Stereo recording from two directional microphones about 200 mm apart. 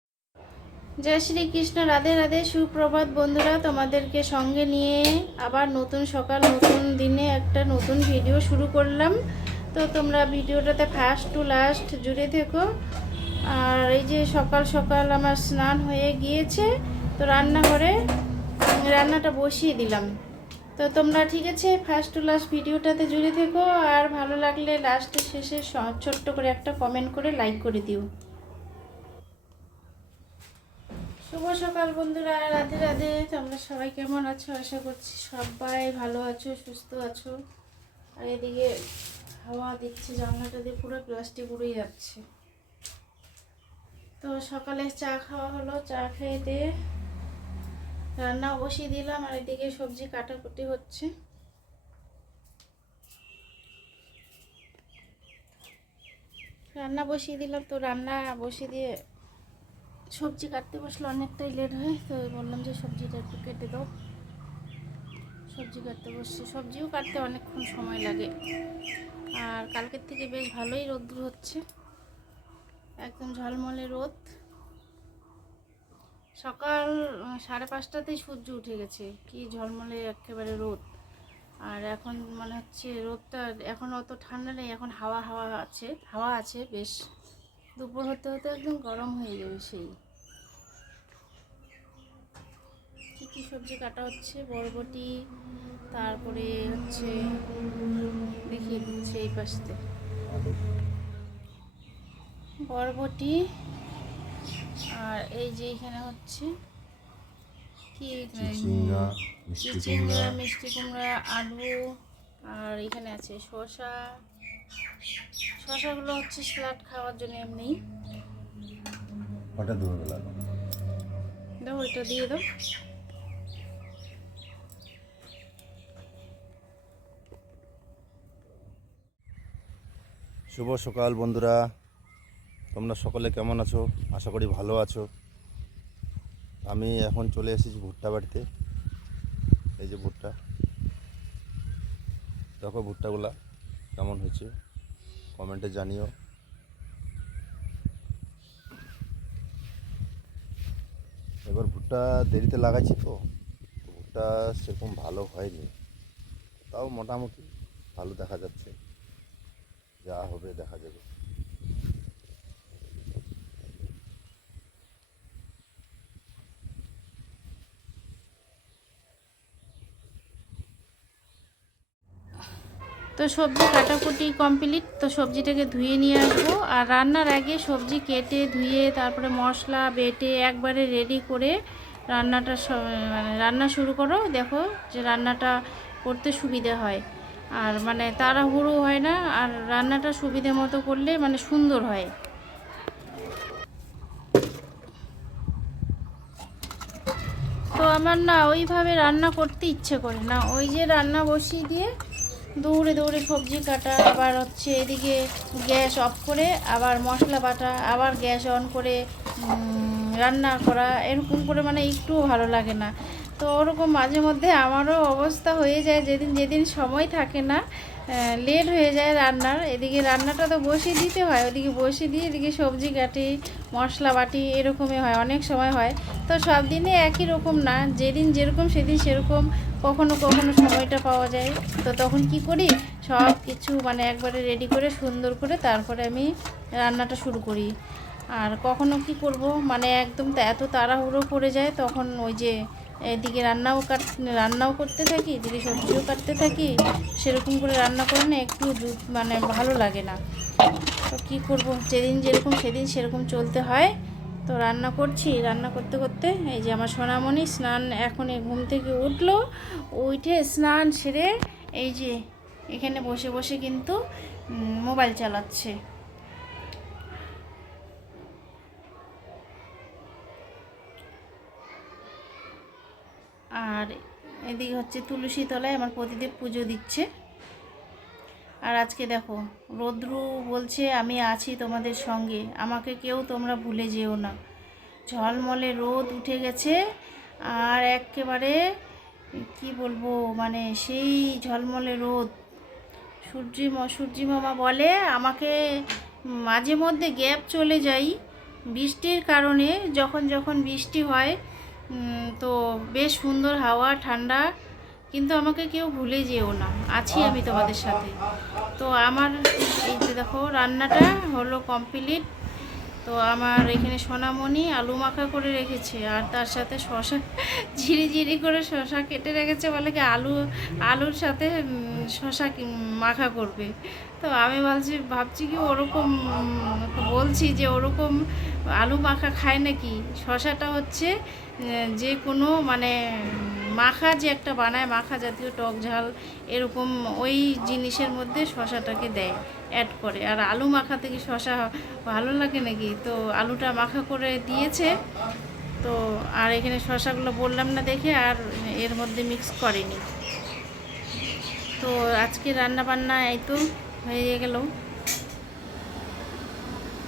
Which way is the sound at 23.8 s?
5° left (ahead or behind).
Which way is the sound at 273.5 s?
5° right (ahead or behind).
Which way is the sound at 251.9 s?
Centre (ahead or behind).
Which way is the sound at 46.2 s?
10° right (ahead or behind).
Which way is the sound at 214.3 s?
5° right (ahead or behind).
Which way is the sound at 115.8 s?
Centre (ahead or behind).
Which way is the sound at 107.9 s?
Centre (ahead or behind).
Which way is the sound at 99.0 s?
10° right (ahead or behind).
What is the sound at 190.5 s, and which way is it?
Speech, centre (ahead or behind).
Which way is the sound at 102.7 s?
Centre (ahead or behind).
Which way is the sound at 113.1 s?
10° right (ahead or behind).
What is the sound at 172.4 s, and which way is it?
Vehicle, 5° right (ahead or behind).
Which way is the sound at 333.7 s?
Centre (ahead or behind).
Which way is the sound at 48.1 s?
5° right (ahead or behind).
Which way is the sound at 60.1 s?
Centre (ahead or behind).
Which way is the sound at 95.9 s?
35° right (ahead or behind).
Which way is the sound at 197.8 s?
5° left (ahead or behind).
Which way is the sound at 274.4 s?
10° right (ahead or behind).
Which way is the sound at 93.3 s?
35° right (ahead or behind).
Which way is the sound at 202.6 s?
5° right (ahead or behind).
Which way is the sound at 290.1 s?
10° right (ahead or behind).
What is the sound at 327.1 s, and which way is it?
Speech, centre (ahead or behind).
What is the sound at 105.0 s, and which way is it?
Speech, centre (ahead or behind).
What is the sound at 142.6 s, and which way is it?
Speech, 25° right (ahead or behind).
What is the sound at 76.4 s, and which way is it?
Speech, 5° right (ahead or behind).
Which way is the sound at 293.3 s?
10° right (ahead or behind).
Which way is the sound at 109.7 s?
Centre (ahead or behind).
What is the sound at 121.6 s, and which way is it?
Speech, centre (ahead or behind).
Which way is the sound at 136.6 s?
15° right (ahead or behind).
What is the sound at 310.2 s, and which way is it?
Speech, centre (ahead or behind).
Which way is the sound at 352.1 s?
5° right (ahead or behind).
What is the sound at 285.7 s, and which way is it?
A woman's voice, 10° right (ahead or behind).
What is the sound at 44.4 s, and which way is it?
Speech, centre (ahead or behind).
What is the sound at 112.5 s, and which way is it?
Speech, centre (ahead or behind).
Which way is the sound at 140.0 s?
20° right (ahead or behind).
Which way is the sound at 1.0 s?
5° left (ahead or behind).